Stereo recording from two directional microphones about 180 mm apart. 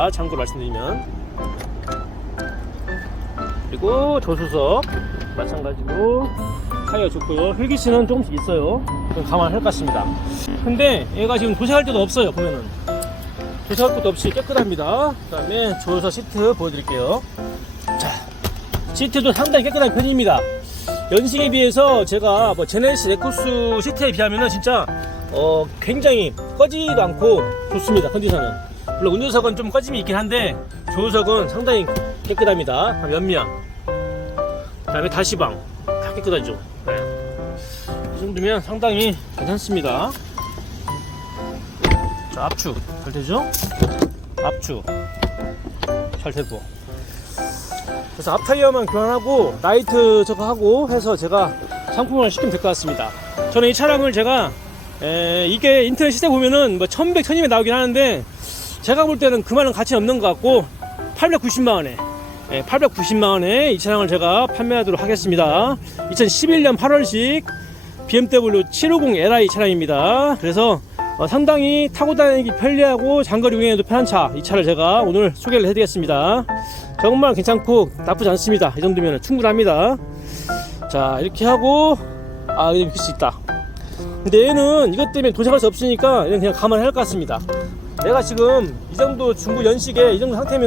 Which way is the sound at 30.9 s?
15° right (ahead or behind).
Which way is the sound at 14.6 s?
20° right (ahead or behind).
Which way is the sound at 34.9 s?
5° left (ahead or behind).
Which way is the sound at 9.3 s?
20° right (ahead or behind).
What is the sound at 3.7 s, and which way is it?
Speech, 5° right (ahead or behind).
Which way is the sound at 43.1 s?
15° right (ahead or behind).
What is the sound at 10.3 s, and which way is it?
Speech, 5° right (ahead or behind).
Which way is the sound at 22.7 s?
25° right (ahead or behind).